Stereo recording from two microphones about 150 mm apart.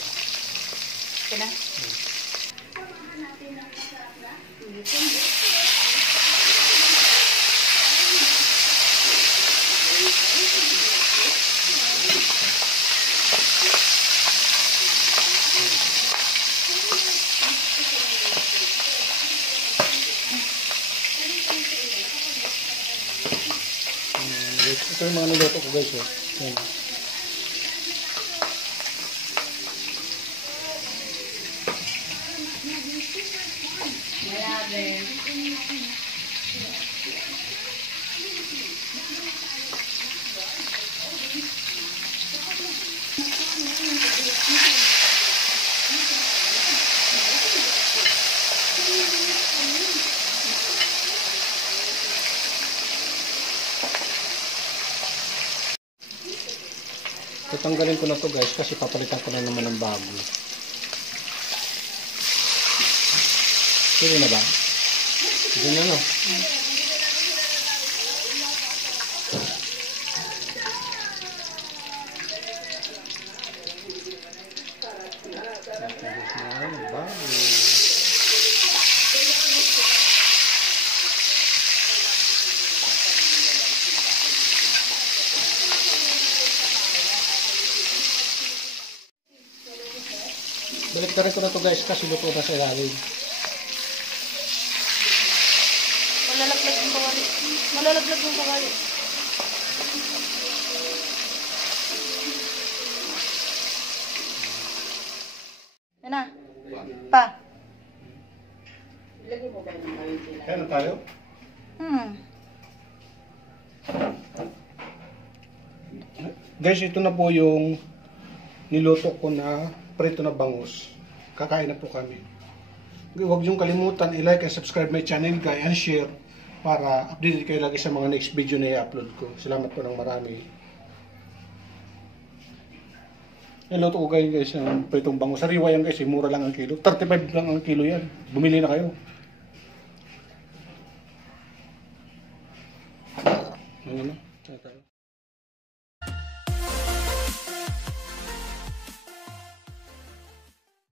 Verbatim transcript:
Okay na? Hmm. Ito yung mga niluto ko guys. Eh. Yan. Malabi. Tatanggalin ko na to guys kasi papalitan ko na naman ng bago. Sige na ba? Sige na no. Balik na rin ko na to guys kasi luto na sa ilalim. Malalaglag yung kawali. Malalaglag yung kawali. Yan na. Pa. Kaya na tayo? Hmm. Guys, ito na po yung niluto ko na prito na bangus. Kakain na po kami. Huwag niyong kalimutan i-like and subscribe my channel guys and share para updated kayo lagi sa mga next video na i-upload ko. Salamat po ng marami. Niluto ko kayo guys ng pritong bangus. Sariwa yan guys, mura lang ang kilo. thirty-five lang ang kilo yan. Bumili na kayo. Ano na? Tayo.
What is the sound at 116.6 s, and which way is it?
A man's voice, 50° right (ahead or behind).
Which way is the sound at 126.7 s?
50° right (ahead or behind).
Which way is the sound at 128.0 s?
30° right (ahead or behind).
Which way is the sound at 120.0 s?
35° right (ahead or behind).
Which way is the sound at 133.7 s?
40° right (ahead or behind).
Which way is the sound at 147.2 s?
Centre (ahead or behind).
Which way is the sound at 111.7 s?
5° right (ahead or behind).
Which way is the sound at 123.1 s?
35° right (ahead or behind).